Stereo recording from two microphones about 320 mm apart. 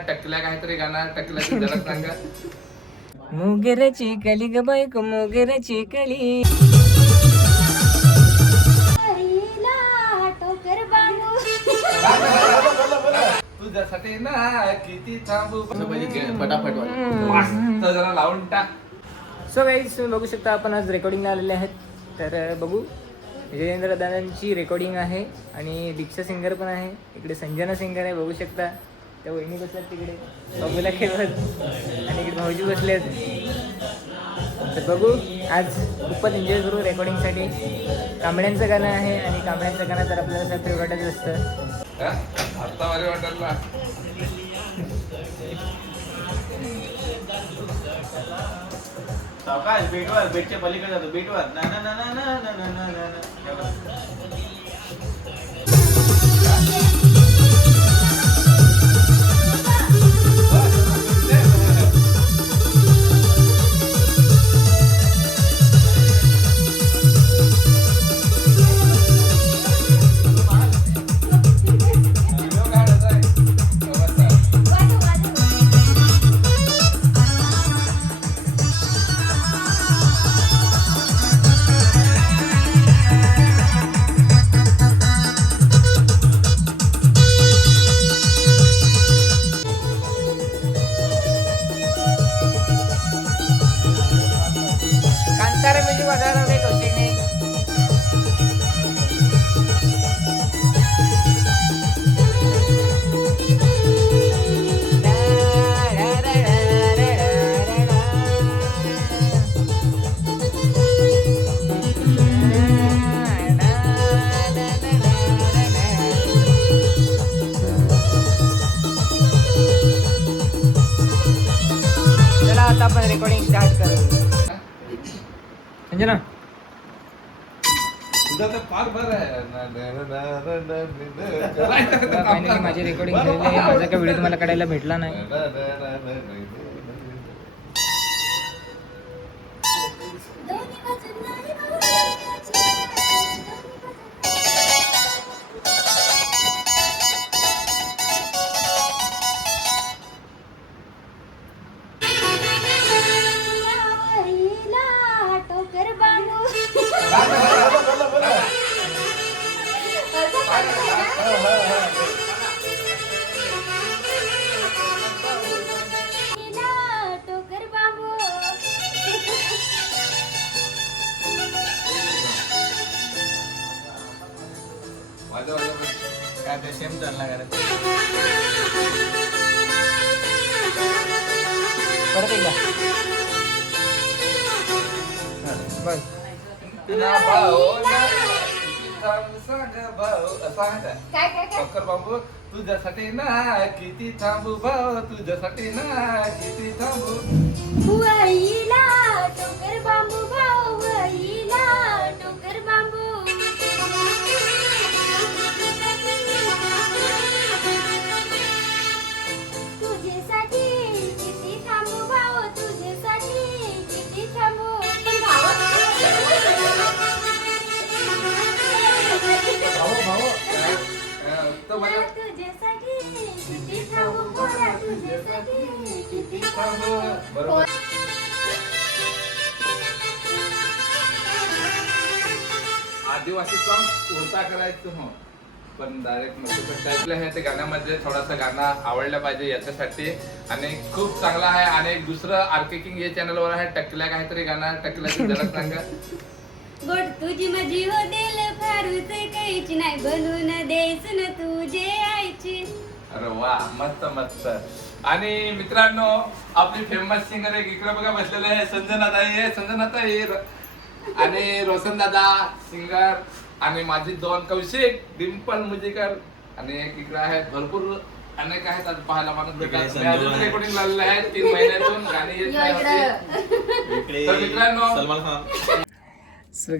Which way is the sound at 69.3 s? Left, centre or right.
Centre.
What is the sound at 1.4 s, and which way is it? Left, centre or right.
Speech, centre.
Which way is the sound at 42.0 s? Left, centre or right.
Centre.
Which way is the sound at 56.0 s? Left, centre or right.
Centre.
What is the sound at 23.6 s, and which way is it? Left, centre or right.
Speech, centre.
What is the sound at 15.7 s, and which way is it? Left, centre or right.
Speech, centre.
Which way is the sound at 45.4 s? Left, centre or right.
Centre.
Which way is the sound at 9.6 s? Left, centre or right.
Left.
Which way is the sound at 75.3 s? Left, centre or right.
Centre.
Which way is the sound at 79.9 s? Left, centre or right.
Centre.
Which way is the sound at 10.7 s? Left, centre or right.
Left.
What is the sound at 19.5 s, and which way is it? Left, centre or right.
A woman's voice, centre.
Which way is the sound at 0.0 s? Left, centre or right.
Centre.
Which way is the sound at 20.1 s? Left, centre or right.
Centre.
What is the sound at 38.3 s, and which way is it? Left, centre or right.
Speech, centre.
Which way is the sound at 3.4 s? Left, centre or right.
Centre.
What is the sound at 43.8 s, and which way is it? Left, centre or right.
Music, right.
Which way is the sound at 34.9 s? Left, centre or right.
Centre.